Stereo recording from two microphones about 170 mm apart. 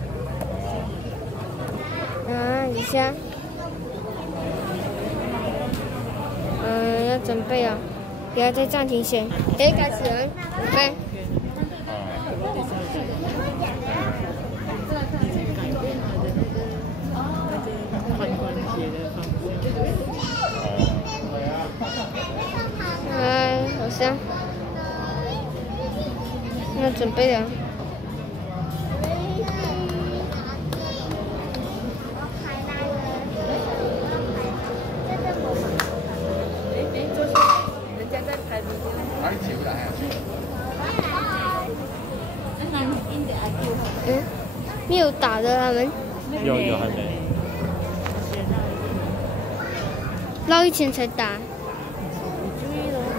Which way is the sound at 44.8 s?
5° left (ahead or behind).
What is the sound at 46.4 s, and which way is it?
Speech, 20° right (ahead or behind).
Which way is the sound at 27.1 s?
5° left (ahead or behind).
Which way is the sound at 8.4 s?
15° left (ahead or behind).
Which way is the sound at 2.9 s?
15° left (ahead or behind).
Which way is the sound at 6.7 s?
10° left (ahead or behind).